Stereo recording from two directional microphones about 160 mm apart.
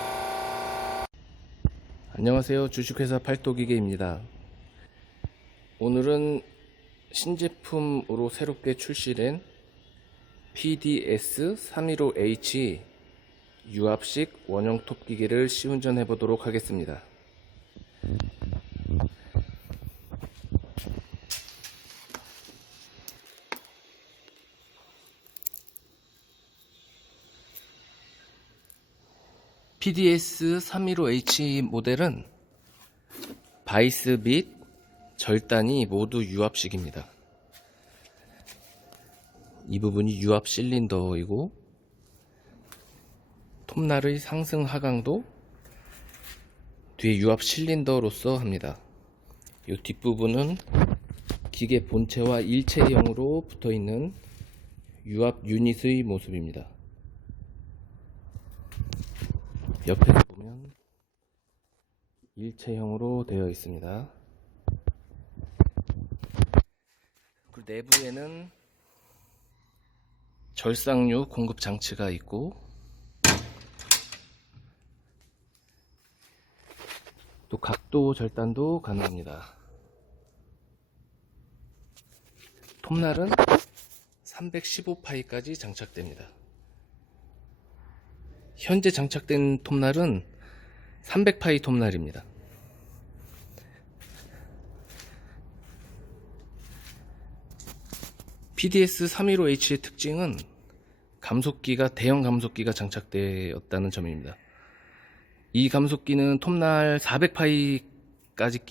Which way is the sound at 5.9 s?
15° left (ahead or behind).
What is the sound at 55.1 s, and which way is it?
Speech, 20° left (ahead or behind).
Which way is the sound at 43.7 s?
5° left (ahead or behind).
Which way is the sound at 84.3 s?
10° left (ahead or behind).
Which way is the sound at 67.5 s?
5° right (ahead or behind).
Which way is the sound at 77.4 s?
30° left (ahead or behind).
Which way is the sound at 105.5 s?
5° right (ahead or behind).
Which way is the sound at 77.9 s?
15° left (ahead or behind).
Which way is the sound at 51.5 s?
25° left (ahead or behind).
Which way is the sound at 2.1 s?
15° left (ahead or behind).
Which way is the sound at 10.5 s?
10° left (ahead or behind).